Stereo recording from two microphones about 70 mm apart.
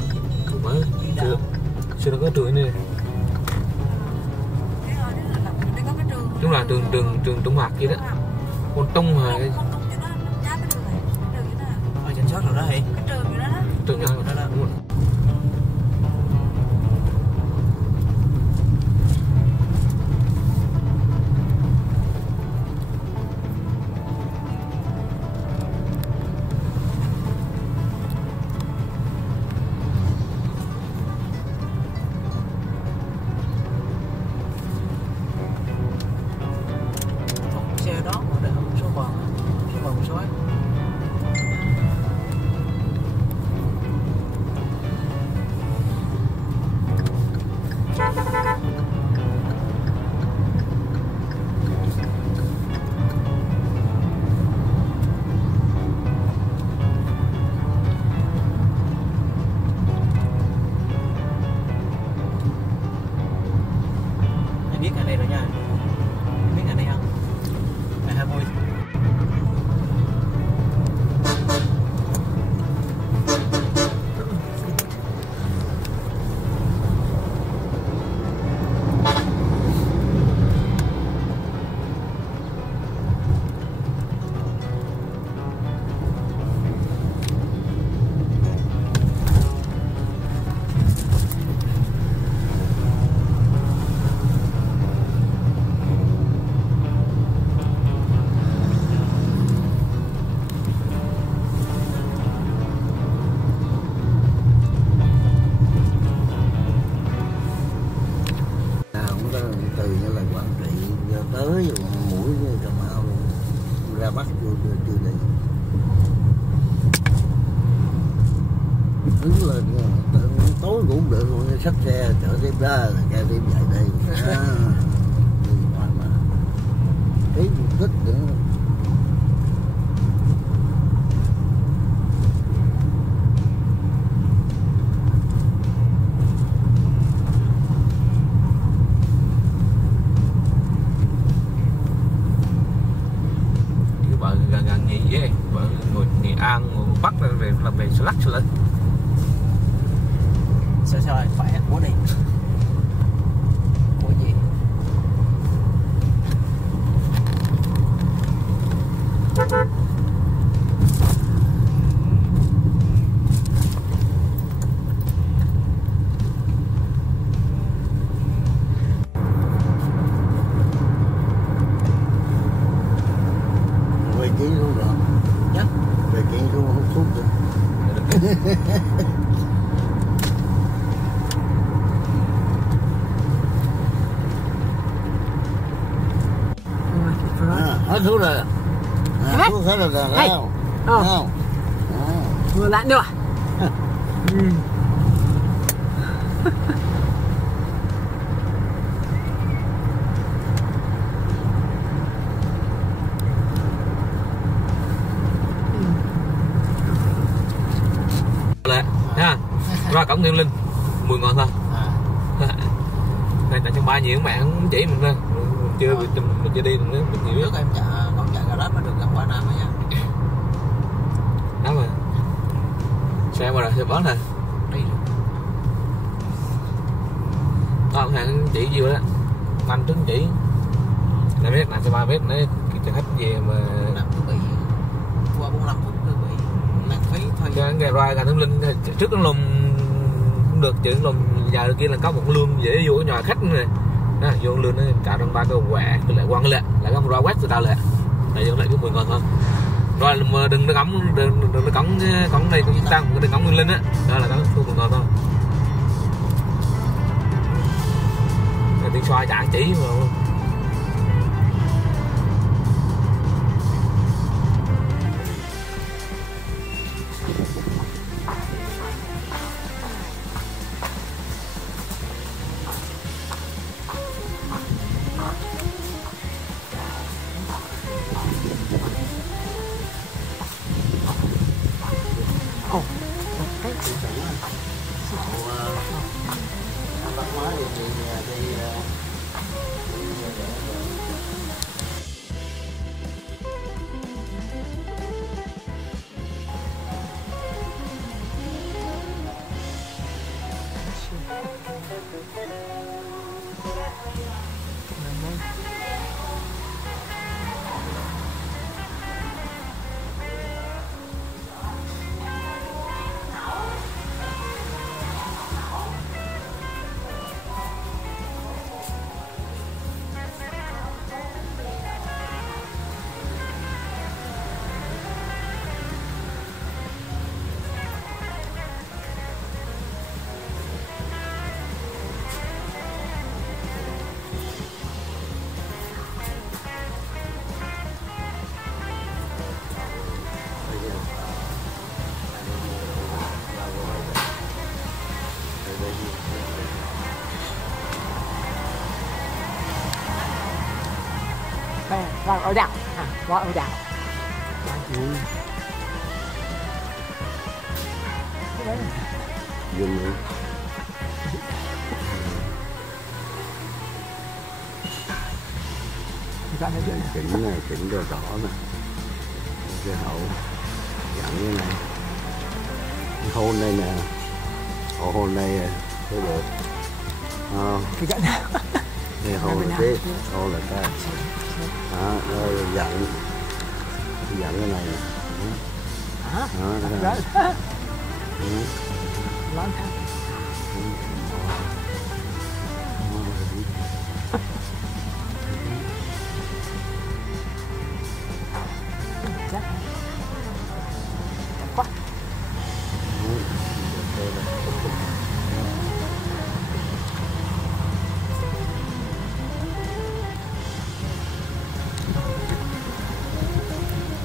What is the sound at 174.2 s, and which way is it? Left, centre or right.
Vehicle, right.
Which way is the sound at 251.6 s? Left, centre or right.
Left.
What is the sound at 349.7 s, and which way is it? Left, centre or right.
Music, centre.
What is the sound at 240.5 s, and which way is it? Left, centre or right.
Speech, left.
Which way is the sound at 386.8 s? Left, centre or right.
Centre.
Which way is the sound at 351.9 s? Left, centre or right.
Centre.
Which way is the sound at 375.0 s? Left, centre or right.
Centre.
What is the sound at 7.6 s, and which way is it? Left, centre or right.
Speech, left.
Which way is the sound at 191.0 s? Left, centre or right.
Right.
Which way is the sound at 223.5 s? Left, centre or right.
Left.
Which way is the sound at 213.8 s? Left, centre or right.
Left.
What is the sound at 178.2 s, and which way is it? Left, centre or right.
Vehicle, right.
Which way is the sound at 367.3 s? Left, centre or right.
Centre.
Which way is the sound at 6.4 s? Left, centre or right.
Left.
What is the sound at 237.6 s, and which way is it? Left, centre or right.
Speech, left.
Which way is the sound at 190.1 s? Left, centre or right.
Right.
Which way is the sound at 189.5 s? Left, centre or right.
Right.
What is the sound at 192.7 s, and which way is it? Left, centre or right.
Speech, centre.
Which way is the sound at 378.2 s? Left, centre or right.
Centre.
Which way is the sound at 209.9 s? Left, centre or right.
Left.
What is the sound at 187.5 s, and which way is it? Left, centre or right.
Vehicle, right.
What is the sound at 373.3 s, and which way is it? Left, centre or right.
Speech, centre.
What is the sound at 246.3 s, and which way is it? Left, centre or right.
Speech, left.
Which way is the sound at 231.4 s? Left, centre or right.
Left.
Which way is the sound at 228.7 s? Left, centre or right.
Left.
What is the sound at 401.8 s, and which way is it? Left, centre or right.
Chicken, centre.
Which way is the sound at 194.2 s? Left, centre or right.
Centre.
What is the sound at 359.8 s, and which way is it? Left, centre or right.
Speech, centre.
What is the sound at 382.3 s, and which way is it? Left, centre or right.
Speech, centre.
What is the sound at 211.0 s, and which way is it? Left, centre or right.
Speech, left.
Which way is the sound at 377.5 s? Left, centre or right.
Centre.